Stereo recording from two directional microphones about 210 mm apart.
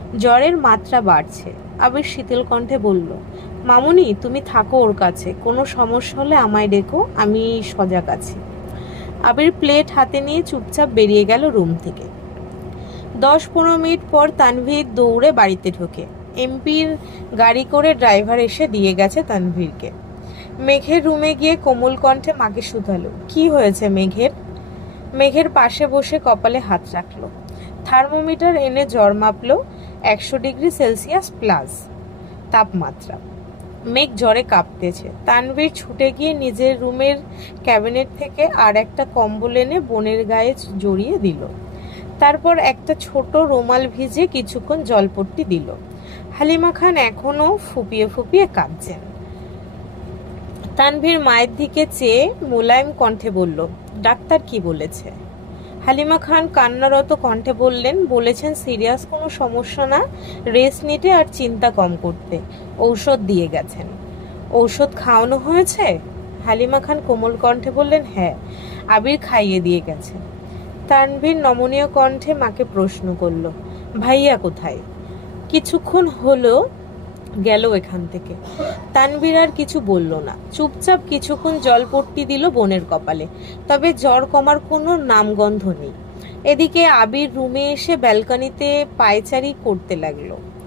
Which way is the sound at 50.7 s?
55° left (ahead or behind).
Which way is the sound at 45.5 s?
50° left (ahead or behind).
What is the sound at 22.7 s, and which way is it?
A woman's voice, 50° left (ahead or behind).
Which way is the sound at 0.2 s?
50° left (ahead or behind).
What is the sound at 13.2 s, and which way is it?
Speech, 50° left (ahead or behind).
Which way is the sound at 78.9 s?
55° left (ahead or behind).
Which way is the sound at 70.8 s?
50° left (ahead or behind).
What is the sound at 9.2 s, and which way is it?
Speech, 55° left (ahead or behind).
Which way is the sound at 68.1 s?
50° left (ahead or behind).